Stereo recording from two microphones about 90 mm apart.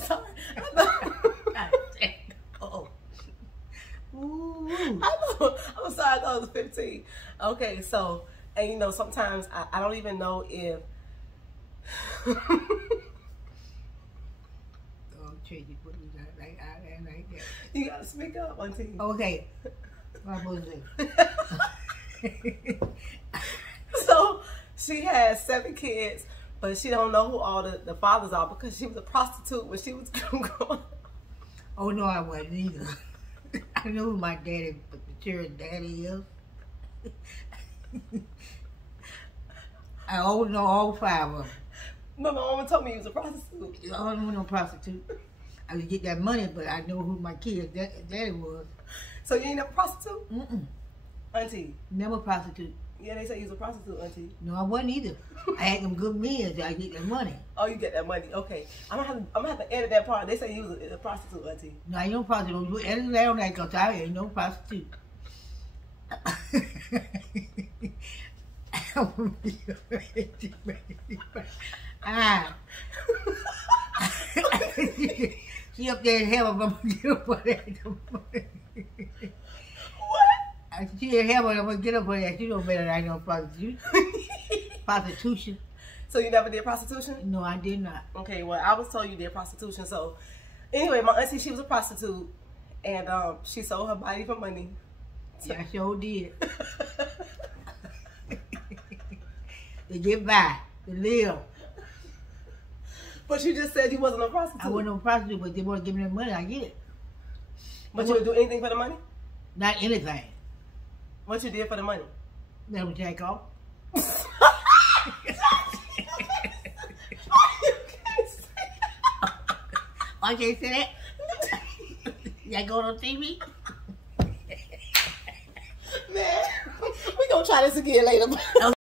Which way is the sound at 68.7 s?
5° left (ahead or behind).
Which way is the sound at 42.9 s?
20° left (ahead or behind).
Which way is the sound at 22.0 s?
10° left (ahead or behind).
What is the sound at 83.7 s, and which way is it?
Speech, 25° left (ahead or behind).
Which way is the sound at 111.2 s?
20° left (ahead or behind).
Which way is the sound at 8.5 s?
20° left (ahead or behind).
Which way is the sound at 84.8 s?
10° left (ahead or behind).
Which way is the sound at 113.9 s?
25° left (ahead or behind).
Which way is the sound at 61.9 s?
5° left (ahead or behind).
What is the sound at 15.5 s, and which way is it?
A woman's voice, 10° left (ahead or behind).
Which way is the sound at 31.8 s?
10° left (ahead or behind).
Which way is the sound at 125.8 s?
55° left (ahead or behind).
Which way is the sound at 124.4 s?
5° left (ahead or behind).